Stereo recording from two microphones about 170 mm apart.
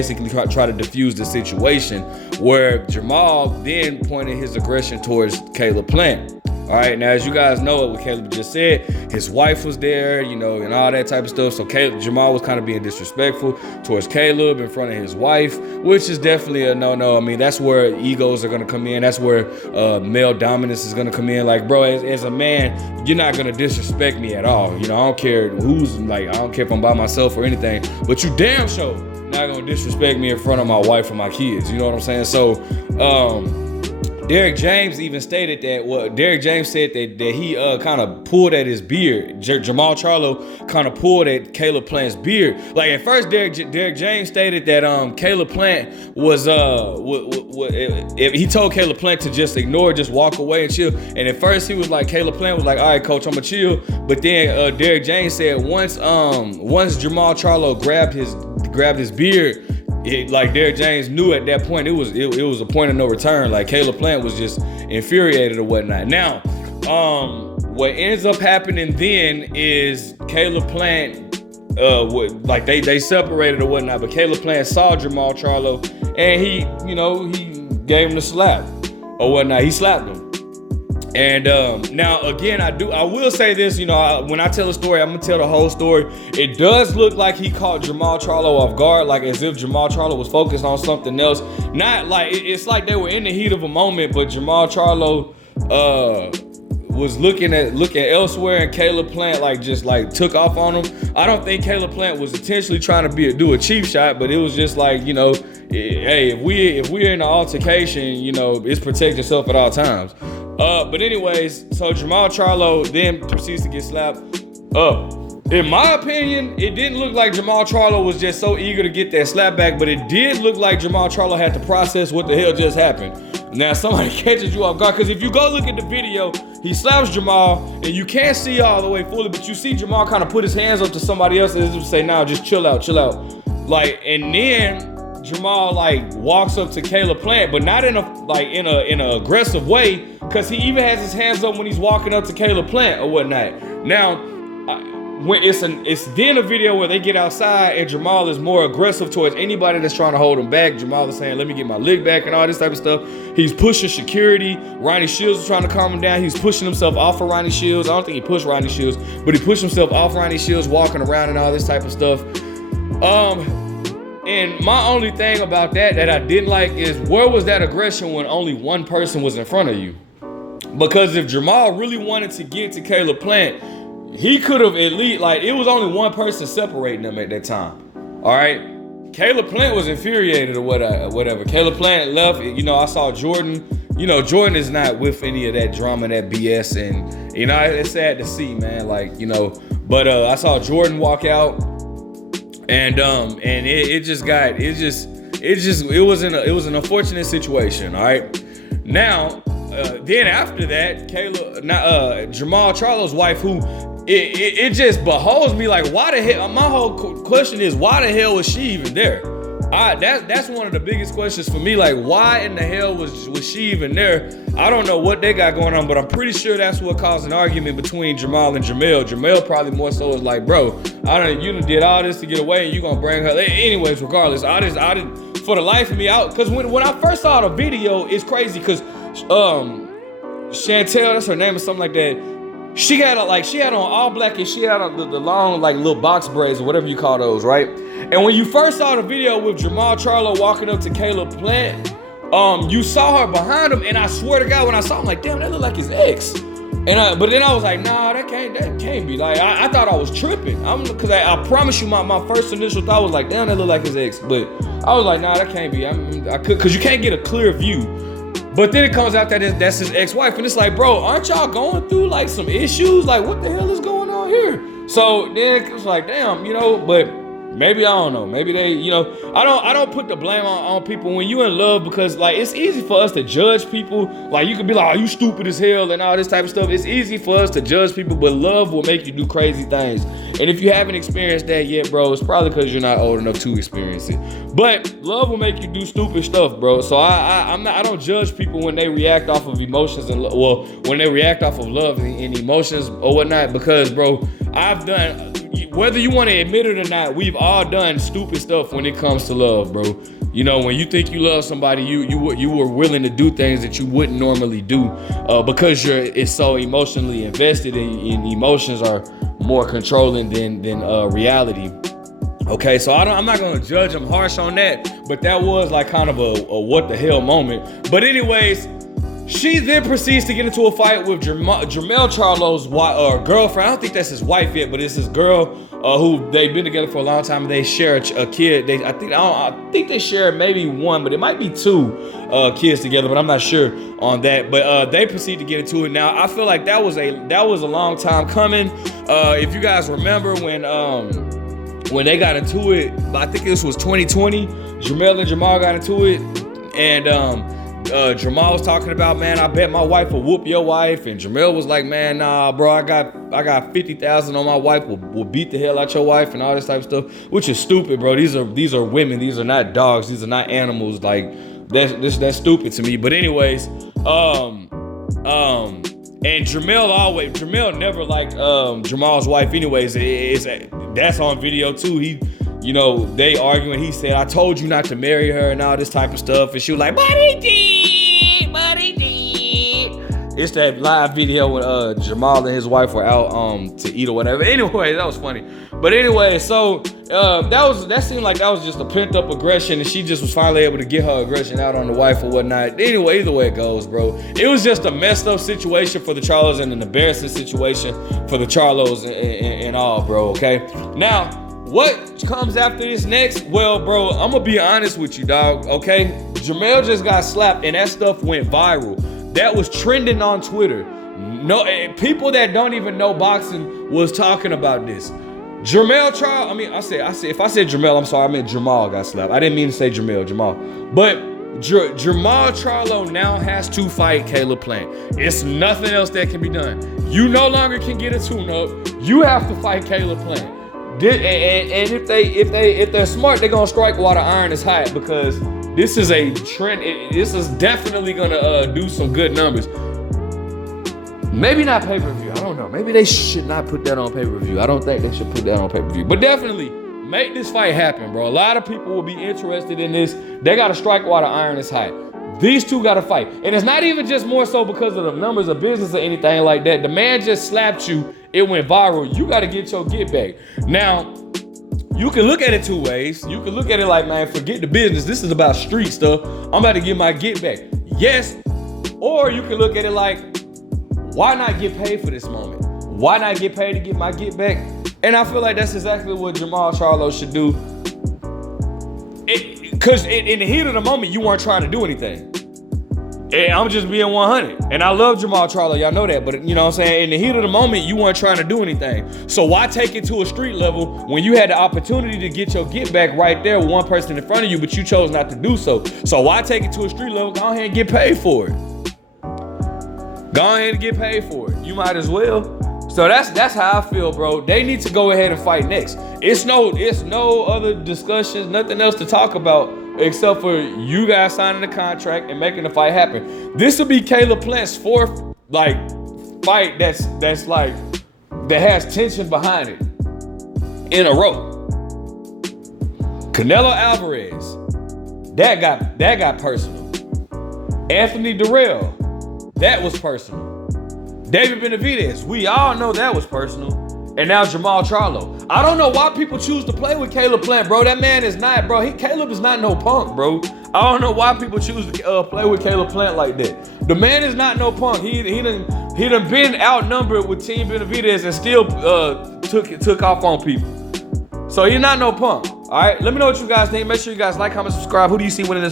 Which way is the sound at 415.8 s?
40° left (ahead or behind).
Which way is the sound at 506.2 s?
40° left (ahead or behind).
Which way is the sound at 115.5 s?
45° left (ahead or behind).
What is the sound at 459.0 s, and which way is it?
Speech, 25° left (ahead or behind).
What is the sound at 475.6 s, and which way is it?
Speech, 55° left (ahead or behind).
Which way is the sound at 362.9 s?
60° left (ahead or behind).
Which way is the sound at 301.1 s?
60° left (ahead or behind).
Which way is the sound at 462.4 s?
55° left (ahead or behind).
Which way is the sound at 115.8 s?
45° left (ahead or behind).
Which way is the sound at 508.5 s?
60° left (ahead or behind).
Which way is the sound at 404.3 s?
55° left (ahead or behind).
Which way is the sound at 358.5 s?
45° left (ahead or behind).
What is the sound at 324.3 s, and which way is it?
Speech, 45° left (ahead or behind).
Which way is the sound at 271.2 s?
45° left (ahead or behind).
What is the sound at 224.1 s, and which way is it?
Speech, 60° left (ahead or behind).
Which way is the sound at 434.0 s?
85° left.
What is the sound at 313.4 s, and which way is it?
Speech, 70° left (ahead or behind).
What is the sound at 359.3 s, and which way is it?
Speech, 30° left (ahead or behind).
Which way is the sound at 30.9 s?
45° left (ahead or behind).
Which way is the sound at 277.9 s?
60° left (ahead or behind).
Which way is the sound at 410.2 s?
25° left (ahead or behind).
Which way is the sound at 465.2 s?
90° left.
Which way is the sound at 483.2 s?
Centre (ahead or behind).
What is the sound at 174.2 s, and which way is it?
A man's voice, 35° left (ahead or behind).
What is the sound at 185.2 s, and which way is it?
Speech, 50° left (ahead or behind).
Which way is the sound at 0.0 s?
50° left (ahead or behind).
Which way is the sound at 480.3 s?
15° left (ahead or behind).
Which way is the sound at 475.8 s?
35° left (ahead or behind).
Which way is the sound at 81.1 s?
50° left (ahead or behind).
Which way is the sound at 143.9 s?
60° left (ahead or behind).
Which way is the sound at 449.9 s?
45° left (ahead or behind).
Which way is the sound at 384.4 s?
10° left (ahead or behind).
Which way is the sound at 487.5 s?
45° left (ahead or behind).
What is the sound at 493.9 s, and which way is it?
Speech, 90° left.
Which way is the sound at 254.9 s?
35° left (ahead or behind).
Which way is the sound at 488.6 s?
80° left.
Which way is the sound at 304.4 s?
55° left (ahead or behind).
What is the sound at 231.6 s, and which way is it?
Speech, 45° left (ahead or behind).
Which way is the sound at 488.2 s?
70° left (ahead or behind).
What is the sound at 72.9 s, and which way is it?
Speech, 65° left (ahead or behind).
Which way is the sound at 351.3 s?
60° left (ahead or behind).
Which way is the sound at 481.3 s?
60° left (ahead or behind).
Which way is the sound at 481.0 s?
20° left (ahead or behind).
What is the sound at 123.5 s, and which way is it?
Speech, 35° left (ahead or behind).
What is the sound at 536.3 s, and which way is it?
Music, 35° left (ahead or behind).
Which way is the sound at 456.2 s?
50° left (ahead or behind).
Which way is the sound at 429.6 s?
75° left (ahead or behind).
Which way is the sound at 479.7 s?
85° left.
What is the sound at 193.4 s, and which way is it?
Speech, 55° left (ahead or behind).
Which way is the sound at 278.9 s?
45° left (ahead or behind).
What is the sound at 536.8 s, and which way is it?
Speech, 25° left (ahead or behind).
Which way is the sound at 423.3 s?
55° left (ahead or behind).